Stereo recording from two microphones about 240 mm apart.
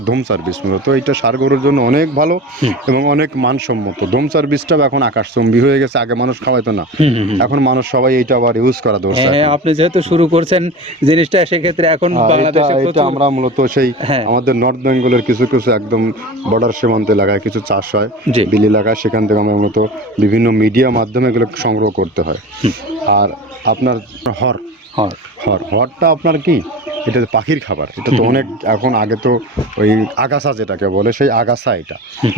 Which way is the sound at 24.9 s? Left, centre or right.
Right.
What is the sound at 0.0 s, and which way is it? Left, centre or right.
Speech, right.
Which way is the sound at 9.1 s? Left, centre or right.
Right.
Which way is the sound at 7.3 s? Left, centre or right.
Right.